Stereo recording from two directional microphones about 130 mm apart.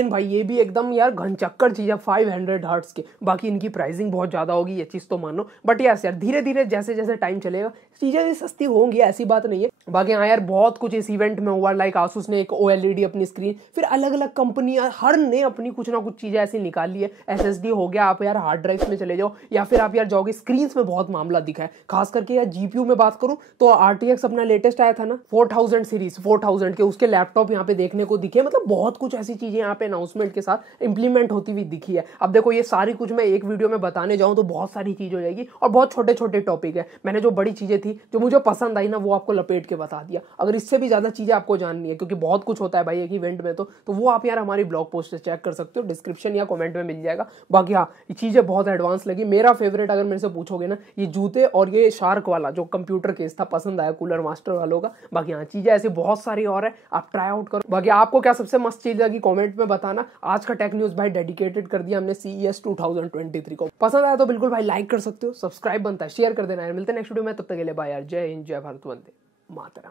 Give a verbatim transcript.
भाई ये भी एकदम यार घनचक्कर चीज है फाइव हंड्रेड हर्ट्ज के। बाकी इनकी प्राइसिंग बहुत ज्यादा होगी ये चीज तो मानो, बट यस यार धीरे धीरे जैसे जैसे टाइम चलेगा चीजें भी सस्ती होंगी, ऐसी बात नहीं है। बाकी हाँ यार बहुत कुछ इस इवेंट में हुआ, लाइक आसूस ने एक ओएलईडी अपनी स्क्रीन, फिर अलग अलग कंपनियां हर ने अपनी कुछ ना कुछ चीजें ऐसी निकाली है। एसएसडी हो गया, आप यार हार्ड ड्राइव में चले जाओ या फिर आप यार जाओगे स्क्रीन में बहुत मामला दिखा है। खास करके यार जीपीयू में बात करूं तो आरटीएक्स अपना लेटेस्ट आया था ना four thousand series four thousand के, उसके लैपटॉप यहाँ पे देखने को दिखे। मतलब बहुत कुछ ऐसी चीजें यहाँ पे अनाउंसमेंट के साथ इंप्लीमेंट होती हुई दिखी है। अब देखो ये सारी कुछ मैं एक वीडियो में बताने जाऊं तो बहुत सारी चीज हो जाएगी और बहुत छोटे छोटे टॉपिक है। मैंने जो बड़ी चीजें थी जो मुझे पसंद आई ना वो आपको लपेट के बता दिया। अगर इससे भी ज्यादा चीजें आपको जाननी है क्योंकि बहुत कुछ होता है भाई एक इवेंट में तो, तो वो आप यार हमारी ब्लॉग पोस्ट से चेक कर सकते हो, डिस्क्रिप्शन या कमेंट में मिल जाएगा। बाकी हाँ ये चीजें बहुत एडवांस लगी। मेरा फेवरेट अगर मेरे से पूछोगे ना ये जूते और ये शार्क वाला जो कंप्यूटर केस था पसंद आया कूलर मास्टर वालों का। बाकी हाँ चीजें ऐसी बहुत सारी और है, आप ट्राई आउट करो। बाकी आपको क्या सबसे मस्त चीज लगी कमेंट में बताना। आज का टेक न्यूज भाई डेडिकेटेड कर दिया हमने CES two thousand twenty three को। पसंद आया तो बिल्कुल भाई लाइक कर सकते हो, सब्सक्राइब बनता है, शेयर कर देना है। मिलते हैं नेक्स्ट वीडियो में, तब तक के लिए बाय यार, जय हिंद, जय भारत, वंदे मातरम।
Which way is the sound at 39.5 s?
60° right (ahead or behind).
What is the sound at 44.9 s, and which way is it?
Speech, 45° right (ahead or behind).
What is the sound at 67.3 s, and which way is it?
Speech, 15° left (ahead or behind).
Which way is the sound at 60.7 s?
45° right (ahead or behind).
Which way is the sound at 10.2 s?
15° right (ahead or behind).